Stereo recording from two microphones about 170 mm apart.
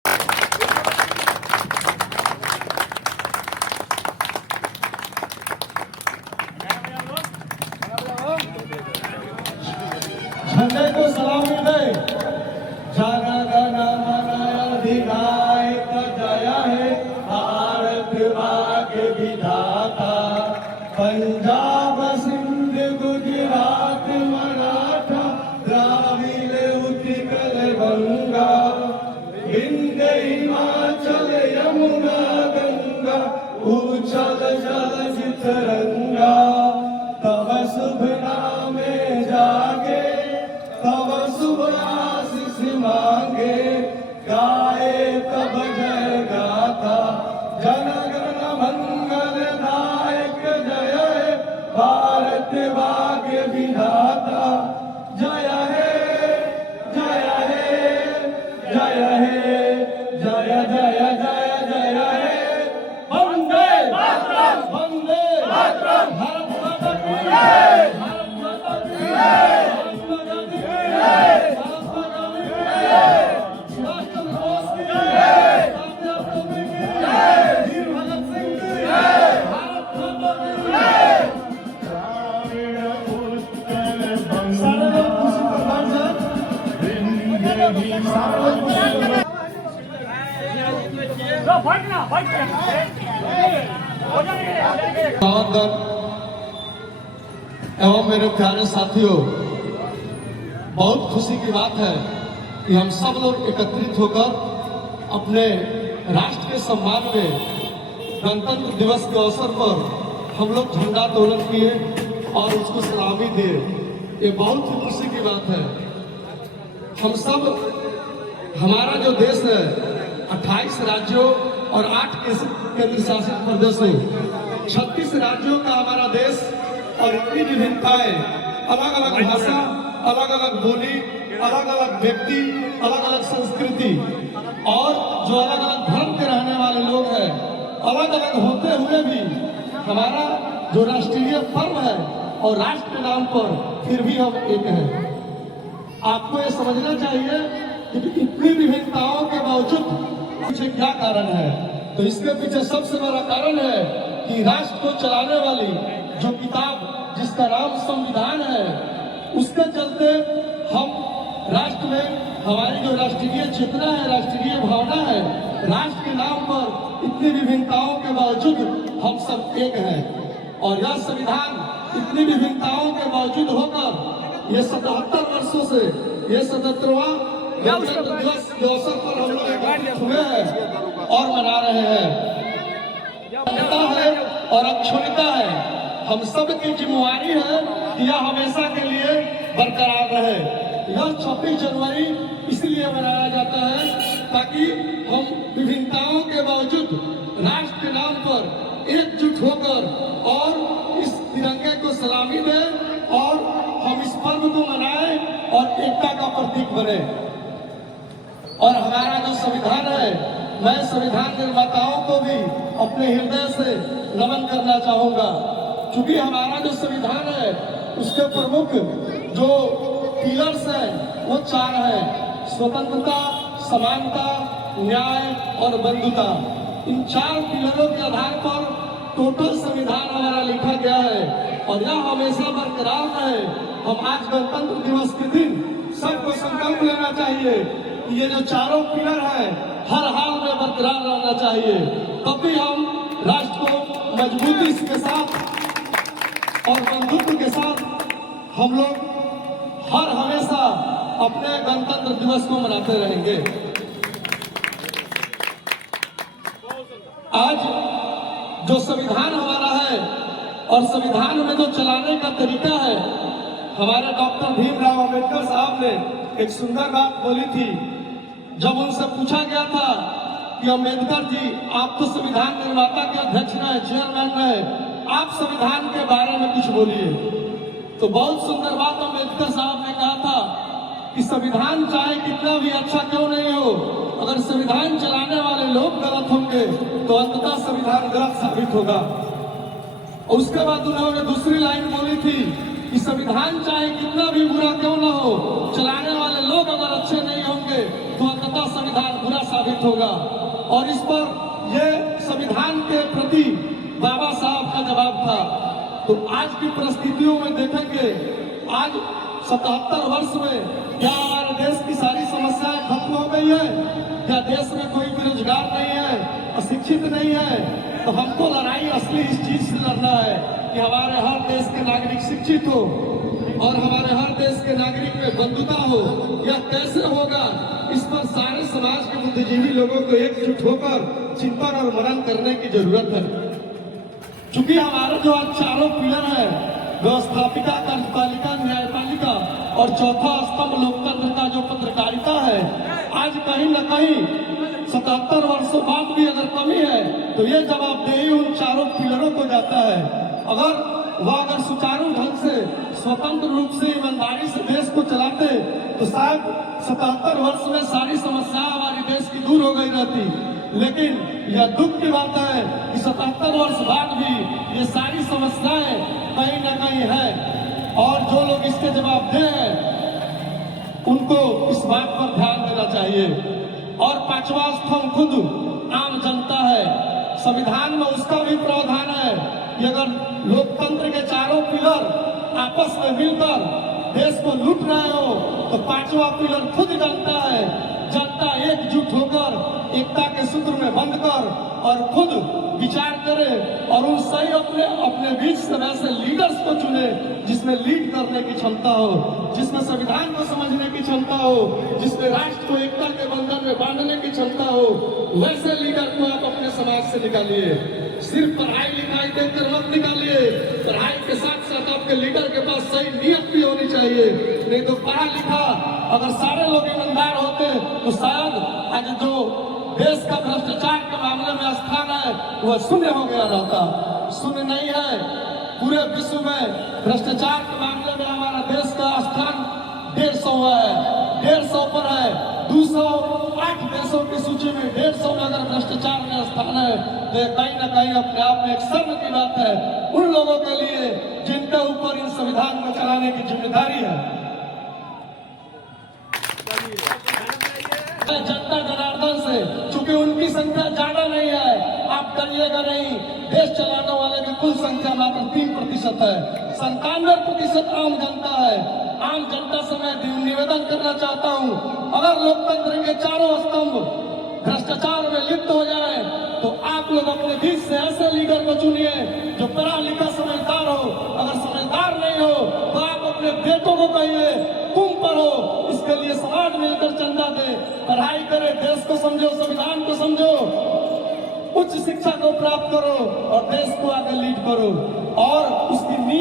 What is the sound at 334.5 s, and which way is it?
A man's voice, 45° right (ahead or behind).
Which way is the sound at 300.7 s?
40° right (ahead or behind).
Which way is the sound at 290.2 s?
35° right (ahead or behind).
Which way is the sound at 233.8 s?
35° right (ahead or behind).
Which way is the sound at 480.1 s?
45° right (ahead or behind).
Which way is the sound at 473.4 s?
40° right (ahead or behind).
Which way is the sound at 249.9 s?
40° right (ahead or behind).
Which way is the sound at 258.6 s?
35° right (ahead or behind).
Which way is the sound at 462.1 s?
25° right (ahead or behind).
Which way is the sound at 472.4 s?
40° right (ahead or behind).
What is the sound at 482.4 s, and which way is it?
A man's voice, 45° right (ahead or behind).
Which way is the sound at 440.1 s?
35° right (ahead or behind).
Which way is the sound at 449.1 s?
30° right (ahead or behind).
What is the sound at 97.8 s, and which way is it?
A man's voice, 25° right (ahead or behind).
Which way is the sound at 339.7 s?
45° right (ahead or behind).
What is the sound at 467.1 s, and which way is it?
Speech, 40° right (ahead or behind).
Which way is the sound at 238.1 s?
35° right (ahead or behind).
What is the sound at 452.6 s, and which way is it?
A man's voice, 30° right (ahead or behind).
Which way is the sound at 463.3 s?
25° right (ahead or behind).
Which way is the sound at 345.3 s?
45° right (ahead or behind).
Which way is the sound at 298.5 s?
35° right (ahead or behind).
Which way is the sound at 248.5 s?
50° right (ahead or behind).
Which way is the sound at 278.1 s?
40° right (ahead or behind).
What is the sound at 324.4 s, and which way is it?
A man's voice, 85° right.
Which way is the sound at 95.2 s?
25° right (ahead or behind).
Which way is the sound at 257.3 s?
40° right (ahead or behind).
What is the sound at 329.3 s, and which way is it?
Speech, 85° right.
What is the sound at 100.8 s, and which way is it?
A man's voice, 25° right (ahead or behind).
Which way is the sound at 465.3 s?
25° right (ahead or behind).